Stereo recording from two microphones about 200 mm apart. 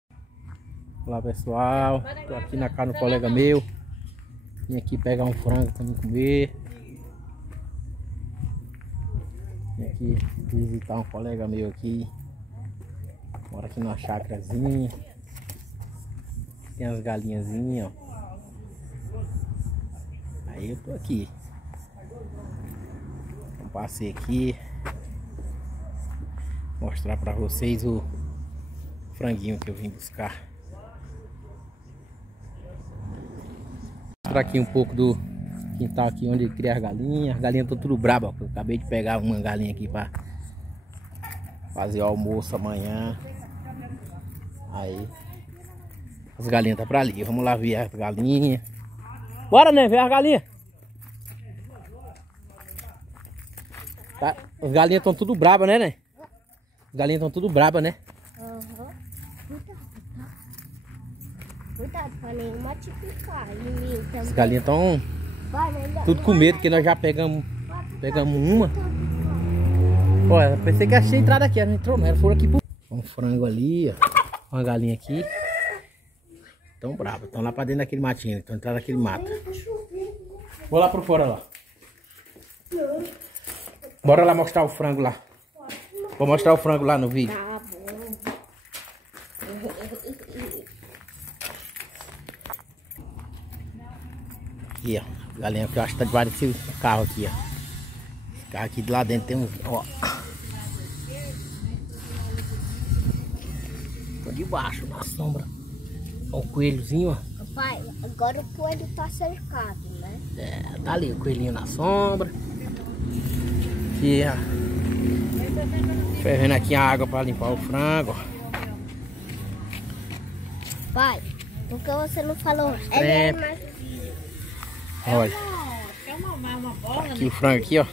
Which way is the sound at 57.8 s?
15° right (ahead or behind).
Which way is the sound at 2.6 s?
10° right (ahead or behind).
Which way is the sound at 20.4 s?
Centre (ahead or behind).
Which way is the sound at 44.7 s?
25° right (ahead or behind).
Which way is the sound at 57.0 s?
25° right (ahead or behind).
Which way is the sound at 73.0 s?
35° right (ahead or behind).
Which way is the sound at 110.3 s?
Centre (ahead or behind).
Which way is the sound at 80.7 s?
30° right (ahead or behind).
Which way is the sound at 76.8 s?
5° left (ahead or behind).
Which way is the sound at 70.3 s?
15° right (ahead or behind).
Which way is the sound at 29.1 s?
Centre (ahead or behind).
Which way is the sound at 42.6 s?
15° right (ahead or behind).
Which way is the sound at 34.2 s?
Centre (ahead or behind).